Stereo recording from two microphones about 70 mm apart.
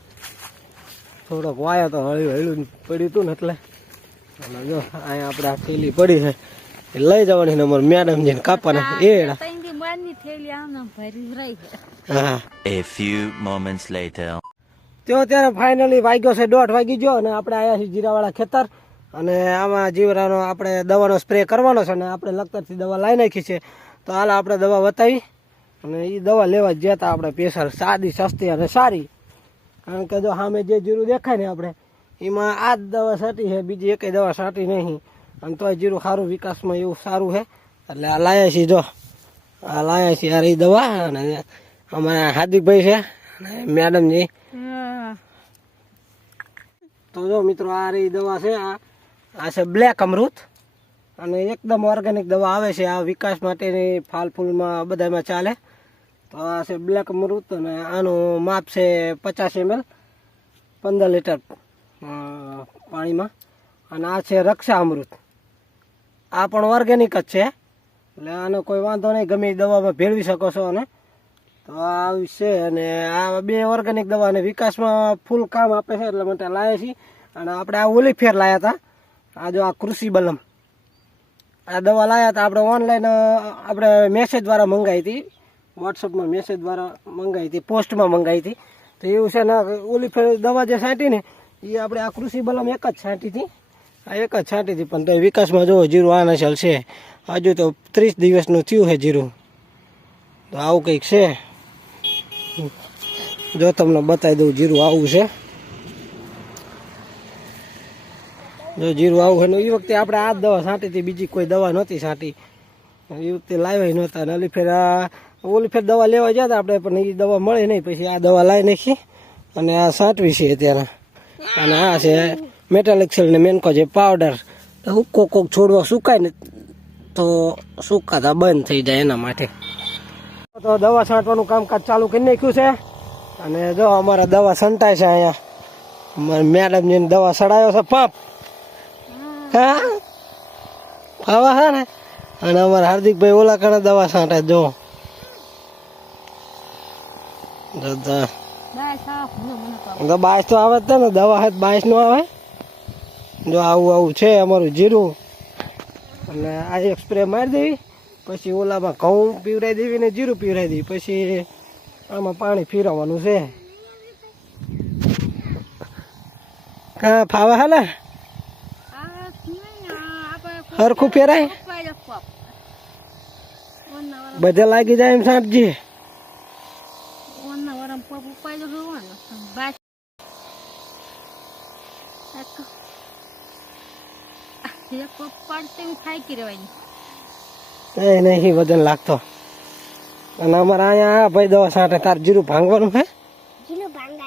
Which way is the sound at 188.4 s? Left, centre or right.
Right.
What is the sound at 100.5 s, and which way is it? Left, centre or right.
Speech, centre.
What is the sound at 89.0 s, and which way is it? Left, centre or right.
Speech, left.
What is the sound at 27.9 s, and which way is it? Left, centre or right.
Speech, left.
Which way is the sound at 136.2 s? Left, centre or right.
Right.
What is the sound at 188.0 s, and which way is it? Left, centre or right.
A man's voice, right.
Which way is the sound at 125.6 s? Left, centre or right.
Right.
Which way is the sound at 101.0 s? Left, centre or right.
Right.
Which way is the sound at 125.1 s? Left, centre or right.
Right.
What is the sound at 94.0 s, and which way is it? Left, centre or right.
Speech, centre.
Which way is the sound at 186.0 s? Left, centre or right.
Centre.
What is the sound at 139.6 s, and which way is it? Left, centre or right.
Speech, centre.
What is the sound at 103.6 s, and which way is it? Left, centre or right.
Speech, right.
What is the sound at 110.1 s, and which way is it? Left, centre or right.
Speech, centre.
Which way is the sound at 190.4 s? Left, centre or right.
Right.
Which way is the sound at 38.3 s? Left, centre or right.
Right.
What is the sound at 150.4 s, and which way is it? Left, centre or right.
A man's voice, right.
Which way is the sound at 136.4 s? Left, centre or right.
Centre.